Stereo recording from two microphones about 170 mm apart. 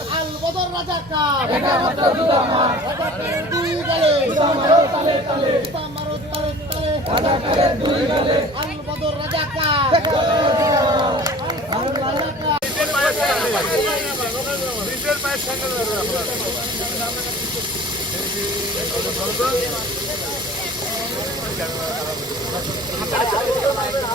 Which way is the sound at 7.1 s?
30° right (ahead or behind).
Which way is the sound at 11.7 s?
25° right (ahead or behind).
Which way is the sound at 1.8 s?
30° right (ahead or behind).